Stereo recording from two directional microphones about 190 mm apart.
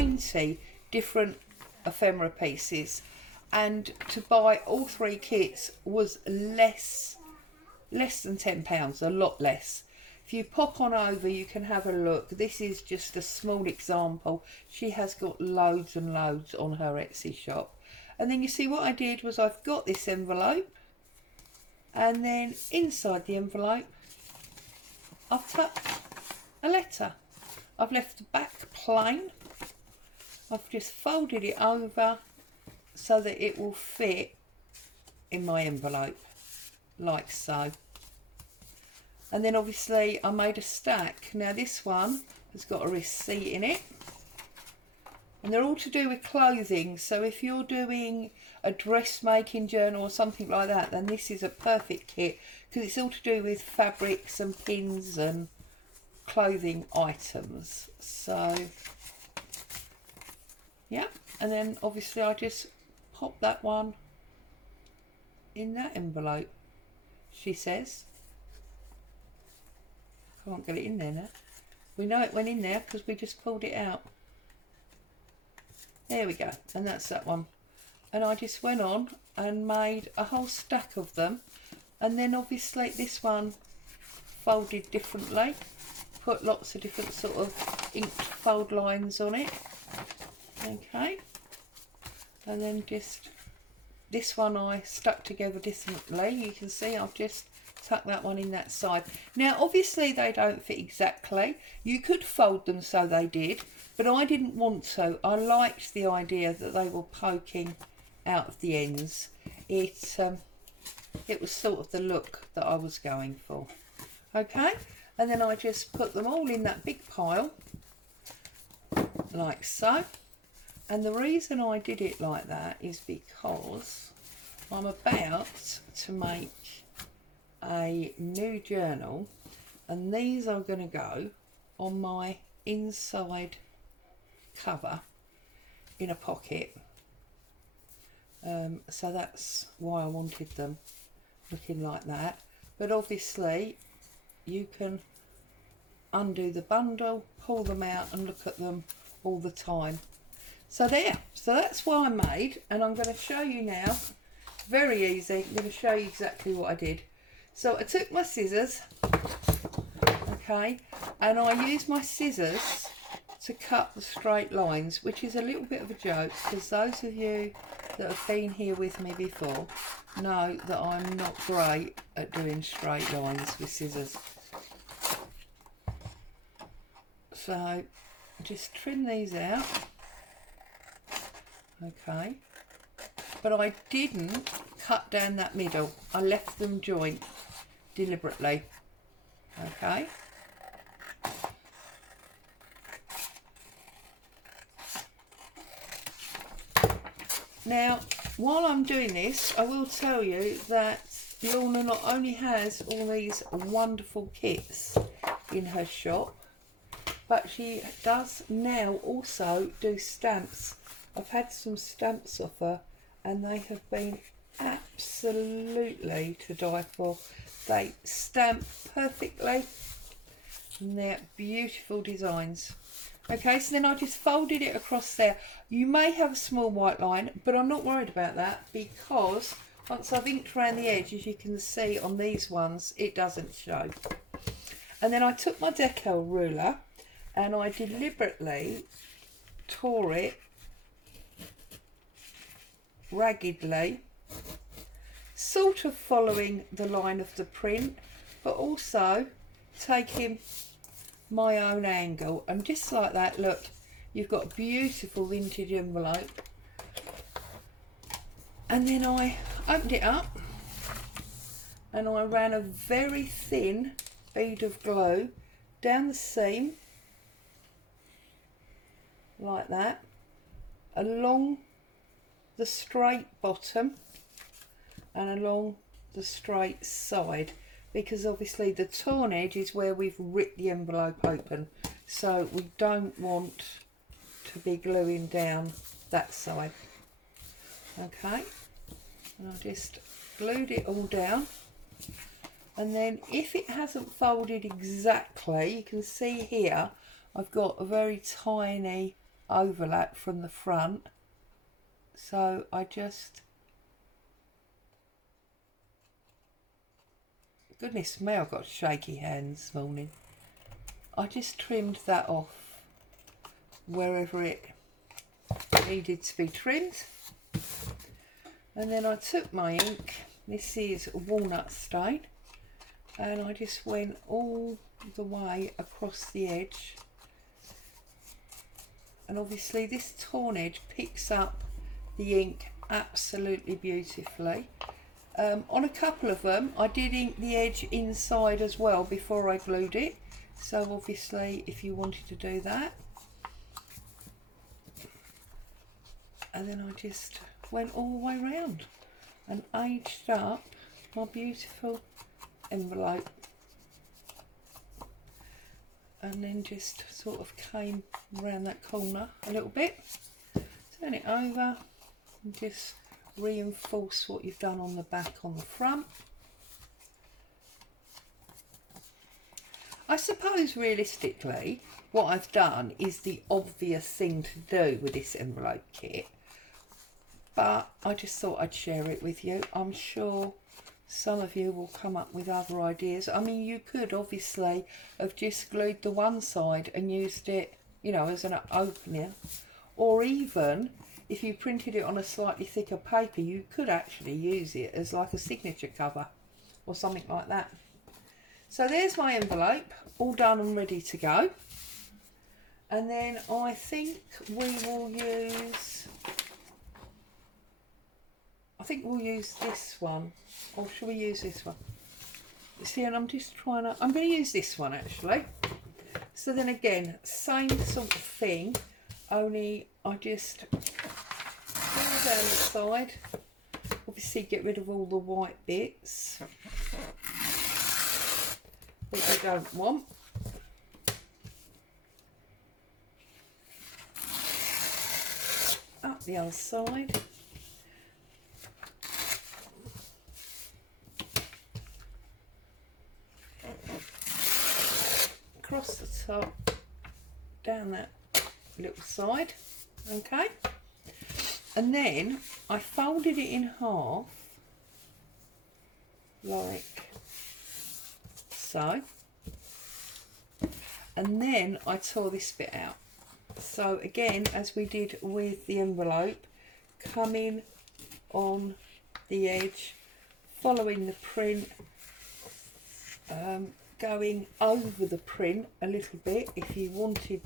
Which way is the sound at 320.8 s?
45° right (ahead or behind).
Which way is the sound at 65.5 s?
40° right (ahead or behind).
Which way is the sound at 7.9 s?
40° right (ahead or behind).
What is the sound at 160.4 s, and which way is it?
Speech, 40° right (ahead or behind).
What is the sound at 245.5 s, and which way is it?
Speech, 40° right (ahead or behind).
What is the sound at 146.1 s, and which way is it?
Speech, 40° right (ahead or behind).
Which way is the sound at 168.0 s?
40° right (ahead or behind).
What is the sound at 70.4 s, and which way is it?
Speech, 40° right (ahead or behind).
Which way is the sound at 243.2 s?
40° right (ahead or behind).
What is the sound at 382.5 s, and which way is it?
Speech, 45° right (ahead or behind).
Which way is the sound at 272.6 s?
40° right (ahead or behind).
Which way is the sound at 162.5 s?
20° right (ahead or behind).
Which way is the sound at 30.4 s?
35° right (ahead or behind).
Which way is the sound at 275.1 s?
40° right (ahead or behind).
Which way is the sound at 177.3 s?
40° right (ahead or behind).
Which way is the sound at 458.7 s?
40° right (ahead or behind).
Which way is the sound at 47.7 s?
35° right (ahead or behind).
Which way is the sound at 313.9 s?
40° right (ahead or behind).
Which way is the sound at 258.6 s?
45° right (ahead or behind).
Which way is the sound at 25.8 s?
10° right (ahead or behind).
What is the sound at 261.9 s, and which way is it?
Speech, 45° right (ahead or behind).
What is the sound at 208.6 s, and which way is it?
Speech, 45° right (ahead or behind).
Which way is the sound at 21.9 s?
40° right (ahead or behind).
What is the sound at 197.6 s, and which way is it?
Speech, 40° right (ahead or behind).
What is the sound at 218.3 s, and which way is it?
Speech, 45° right (ahead or behind).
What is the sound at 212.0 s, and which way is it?
Speech, 35° right (ahead or behind).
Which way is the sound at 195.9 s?
10° right (ahead or behind).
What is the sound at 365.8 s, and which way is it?
Speech, 45° right (ahead or behind).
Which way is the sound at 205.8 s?
40° right (ahead or behind).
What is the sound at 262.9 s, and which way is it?
Speech, 45° right (ahead or behind).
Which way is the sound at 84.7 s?
40° right (ahead or behind).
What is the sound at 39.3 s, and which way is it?
Speech, 35° right (ahead or behind).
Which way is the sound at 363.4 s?
45° right (ahead or behind).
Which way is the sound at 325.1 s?
45° right (ahead or behind).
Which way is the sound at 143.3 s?
40° right (ahead or behind).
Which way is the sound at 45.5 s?
40° right (ahead or behind).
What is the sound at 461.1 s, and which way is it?
Speech, 40° right (ahead or behind).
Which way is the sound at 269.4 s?
40° right (ahead or behind).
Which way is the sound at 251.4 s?
40° right (ahead or behind).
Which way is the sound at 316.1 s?
45° right (ahead or behind).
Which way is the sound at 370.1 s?
45° right (ahead or behind).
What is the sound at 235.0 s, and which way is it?
Speech, 40° right (ahead or behind).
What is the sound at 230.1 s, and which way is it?
Speech, 45° right (ahead or behind).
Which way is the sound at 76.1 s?
40° right (ahead or behind).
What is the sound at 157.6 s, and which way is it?
Speech, 45° right (ahead or behind).